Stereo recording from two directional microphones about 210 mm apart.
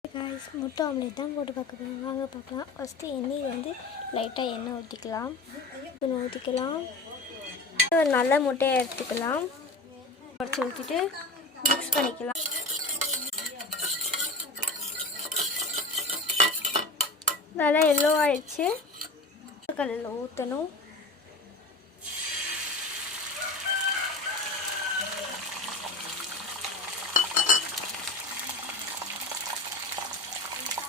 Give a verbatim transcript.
guys, முட்டை omelette தான் போட்டு பார்க்க போகிறோம். வாங்க பார்க்கலாம். ஃபஸ்ட்டு எண்ணெய் வந்து லைட்டாக எண்ணெய் ஊற்றிக்கலாம். எண்ணெய் ஊற்றிக்கலாம். ஒரு நல்ல முட்டையை எடுத்துக்கலாம். உடச்சி ஊற்றிட்டு மிக்ஸ் பண்ணிக்கலாம். நல்லா எல்லோ ஆயிடுச்சு. கல்லில் ஊற்றணும்.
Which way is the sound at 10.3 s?
Centre (ahead or behind).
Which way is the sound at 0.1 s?
25° left (ahead or behind).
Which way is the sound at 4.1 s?
25° left (ahead or behind).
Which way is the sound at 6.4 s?
25° left (ahead or behind).